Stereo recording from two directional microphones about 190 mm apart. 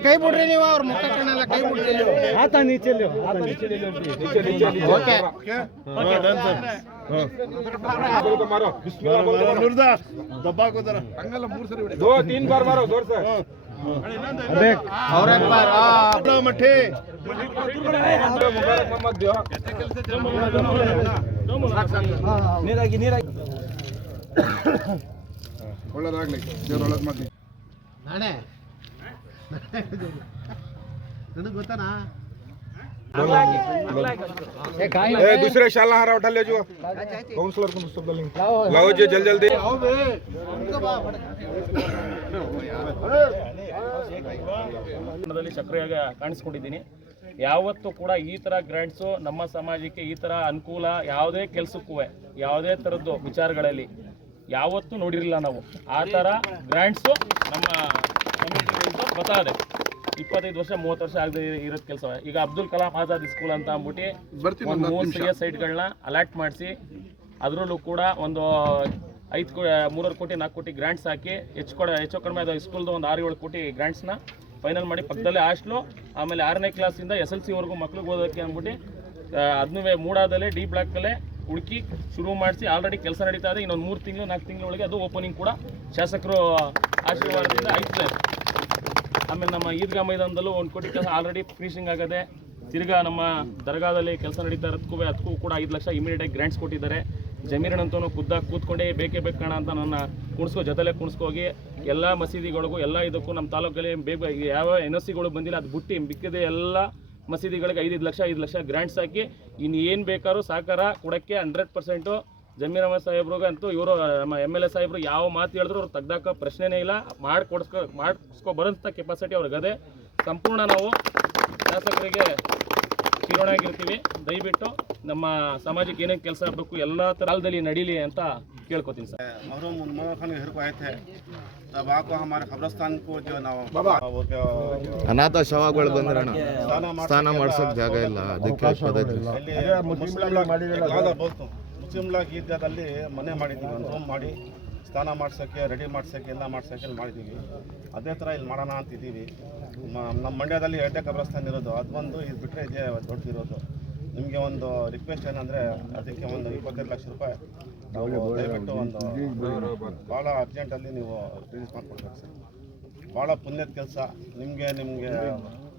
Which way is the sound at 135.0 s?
40° right (ahead or behind).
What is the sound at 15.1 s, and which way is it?
Speech, 25° left (ahead or behind).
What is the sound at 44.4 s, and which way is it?
Speech, 35° left (ahead or behind).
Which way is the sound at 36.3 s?
70° right (ahead or behind).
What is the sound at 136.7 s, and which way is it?
Speech, 30° right (ahead or behind).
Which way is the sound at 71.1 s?
20° right (ahead or behind).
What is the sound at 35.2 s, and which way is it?
Speech, 70° right (ahead or behind).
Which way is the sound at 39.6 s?
15° right (ahead or behind).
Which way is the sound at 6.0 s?
65° right (ahead or behind).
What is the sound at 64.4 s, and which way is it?
Speech, centre (ahead or behind).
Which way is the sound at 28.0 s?
90° right.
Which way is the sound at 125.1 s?
30° right (ahead or behind).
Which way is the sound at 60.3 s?
25° right (ahead or behind).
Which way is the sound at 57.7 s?
75° right (ahead or behind).